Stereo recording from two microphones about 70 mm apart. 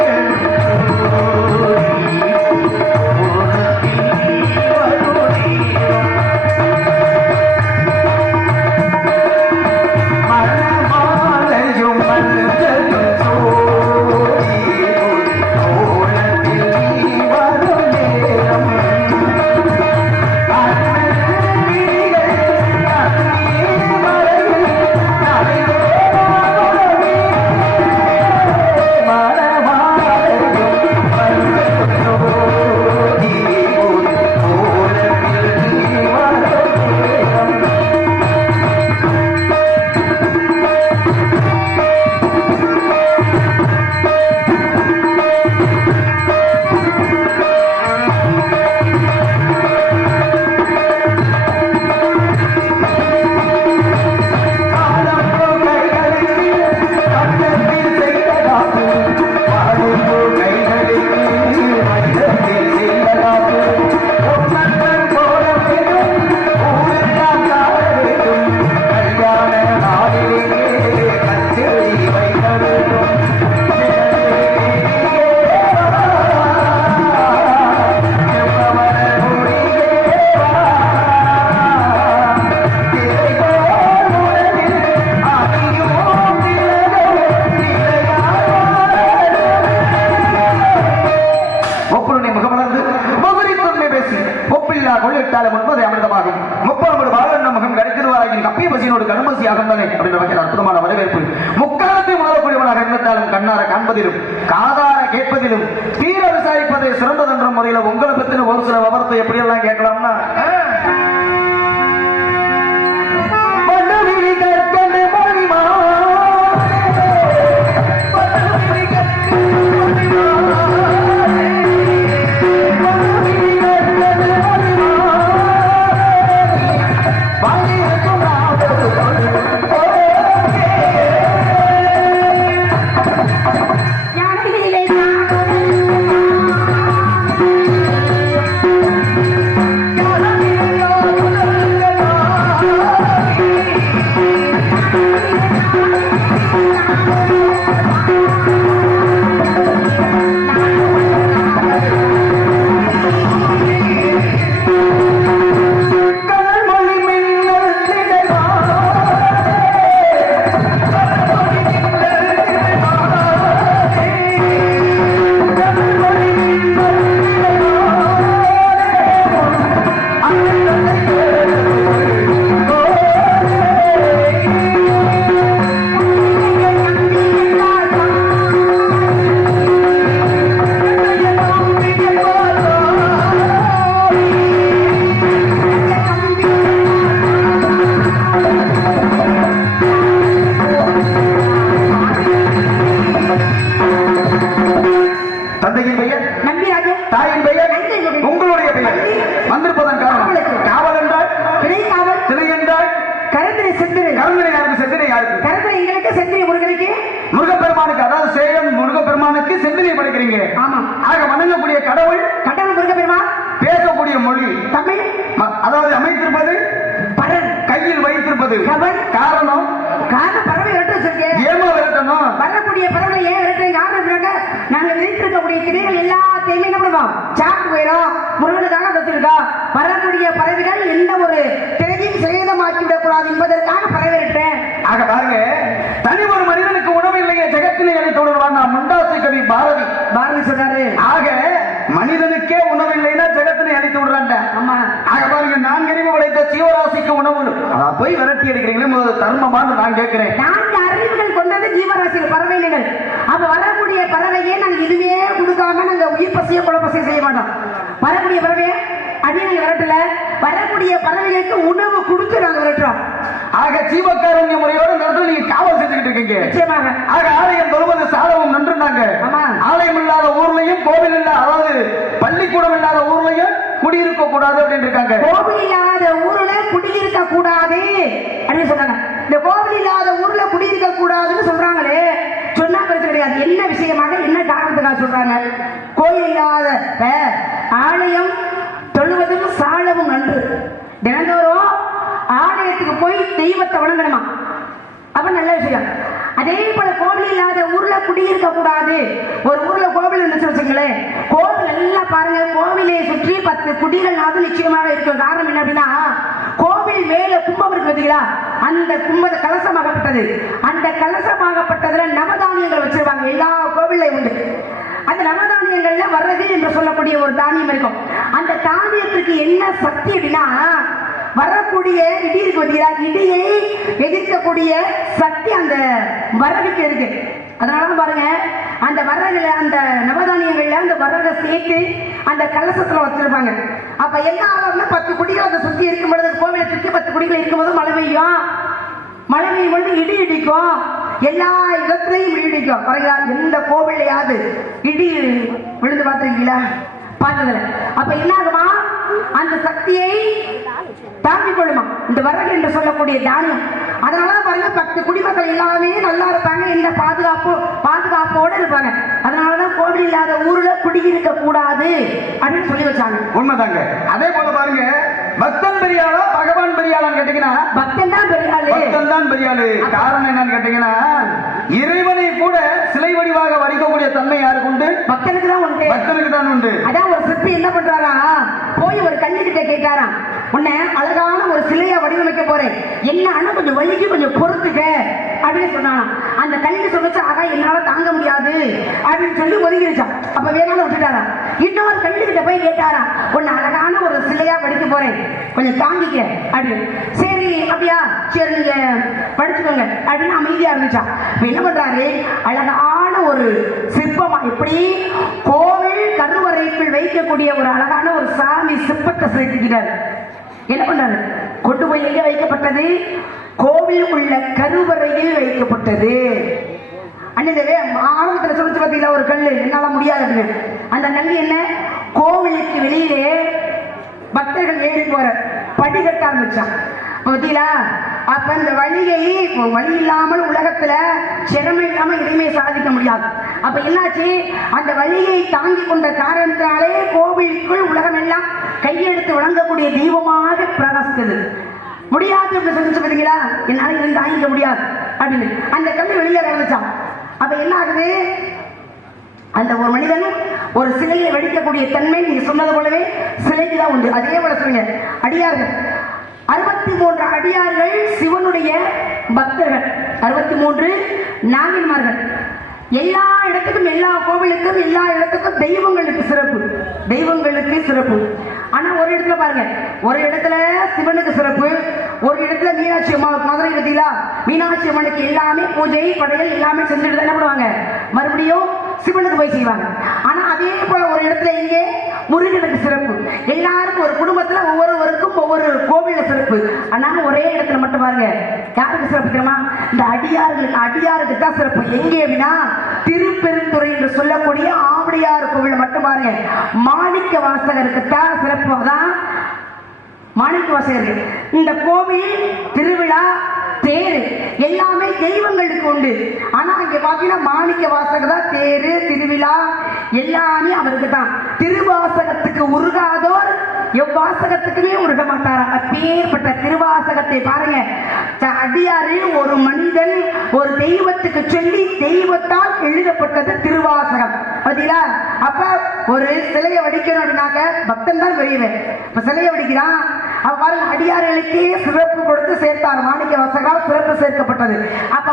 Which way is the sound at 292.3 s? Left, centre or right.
Left.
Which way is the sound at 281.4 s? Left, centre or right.
Left.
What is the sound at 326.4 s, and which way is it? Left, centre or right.
A man's voice, left.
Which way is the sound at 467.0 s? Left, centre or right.
Left.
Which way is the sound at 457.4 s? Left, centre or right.
Left.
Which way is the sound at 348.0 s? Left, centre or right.
Left.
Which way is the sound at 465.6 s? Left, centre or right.
Left.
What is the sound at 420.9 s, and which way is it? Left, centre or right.
A woman's voice, left.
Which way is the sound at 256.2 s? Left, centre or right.
Left.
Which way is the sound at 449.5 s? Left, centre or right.
Left.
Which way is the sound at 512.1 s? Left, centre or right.
Left.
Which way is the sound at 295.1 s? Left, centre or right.
Left.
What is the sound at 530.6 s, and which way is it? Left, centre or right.
A man's voice, left.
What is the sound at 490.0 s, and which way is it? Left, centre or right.
A man's voice, left.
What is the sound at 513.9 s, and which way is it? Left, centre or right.
A man's voice, left.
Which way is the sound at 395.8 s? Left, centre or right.
Left.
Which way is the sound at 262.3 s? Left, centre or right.
Left.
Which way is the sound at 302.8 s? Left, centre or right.
Left.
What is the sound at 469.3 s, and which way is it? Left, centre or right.
A man's voice, left.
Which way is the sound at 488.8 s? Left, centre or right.
Left.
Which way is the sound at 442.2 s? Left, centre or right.
Left.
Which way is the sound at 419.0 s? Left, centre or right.
Left.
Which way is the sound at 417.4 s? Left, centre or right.
Left.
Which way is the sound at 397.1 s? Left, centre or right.
Left.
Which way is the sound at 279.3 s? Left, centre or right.
Left.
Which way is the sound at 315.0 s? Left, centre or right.
Left.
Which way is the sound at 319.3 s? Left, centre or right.
Left.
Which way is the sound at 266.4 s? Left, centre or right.
Left.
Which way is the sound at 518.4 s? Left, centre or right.
Left.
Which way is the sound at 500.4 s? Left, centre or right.
Left.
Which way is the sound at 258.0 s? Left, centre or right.
Left.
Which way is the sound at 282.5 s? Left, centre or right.
Left.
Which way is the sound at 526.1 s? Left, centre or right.
Left.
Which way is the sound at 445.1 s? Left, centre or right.
Left.